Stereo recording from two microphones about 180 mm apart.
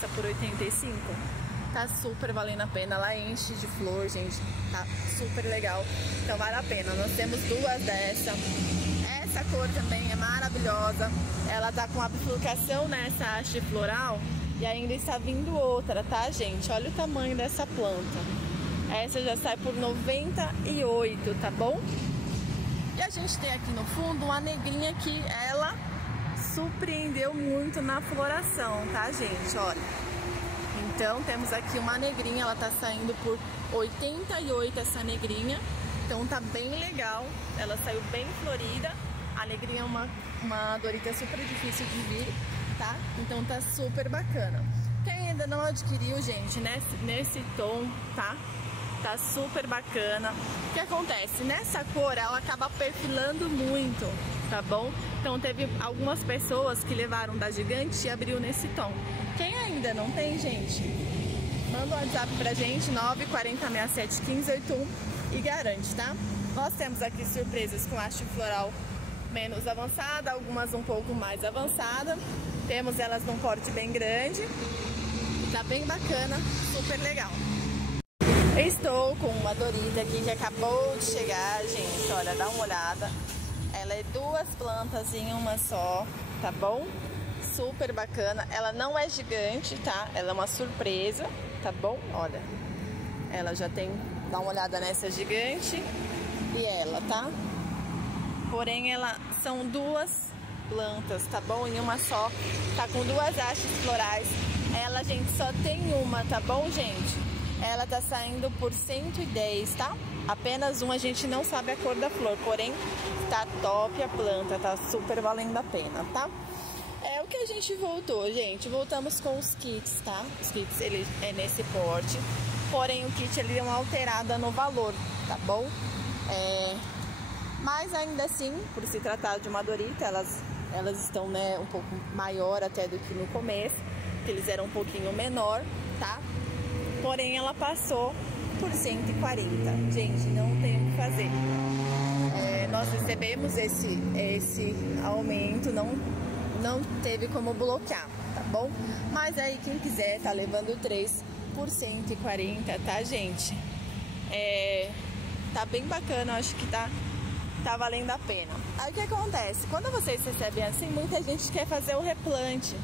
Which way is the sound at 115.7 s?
20° right (ahead or behind).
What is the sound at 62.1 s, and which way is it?
Speech, 20° right (ahead or behind).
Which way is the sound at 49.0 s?
10° right (ahead or behind).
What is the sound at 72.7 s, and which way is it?
Speech, 10° right (ahead or behind).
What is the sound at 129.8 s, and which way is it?
Speech, 15° right (ahead or behind).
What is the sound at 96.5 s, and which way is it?
Speech, 20° right (ahead or behind).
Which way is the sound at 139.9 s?
15° right (ahead or behind).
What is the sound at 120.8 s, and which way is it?
Speech, 10° right (ahead or behind).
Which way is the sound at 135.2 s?
15° right (ahead or behind).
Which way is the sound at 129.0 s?
5° right (ahead or behind).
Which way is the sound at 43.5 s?
20° right (ahead or behind).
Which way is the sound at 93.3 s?
5° right (ahead or behind).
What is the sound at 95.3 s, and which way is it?
Speech, 5° right (ahead or behind).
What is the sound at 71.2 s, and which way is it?
Speech, 30° right (ahead or behind).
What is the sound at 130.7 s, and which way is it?
Speech, 30° right (ahead or behind).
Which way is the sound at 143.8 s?
15° right (ahead or behind).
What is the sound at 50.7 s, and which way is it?
Speech, 25° right (ahead or behind).